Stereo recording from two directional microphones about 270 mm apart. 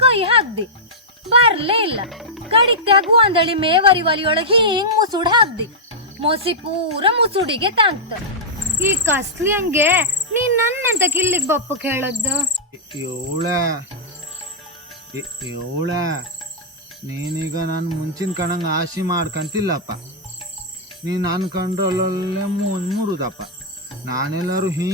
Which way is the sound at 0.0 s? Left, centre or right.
Right.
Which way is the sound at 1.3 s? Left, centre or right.
Centre.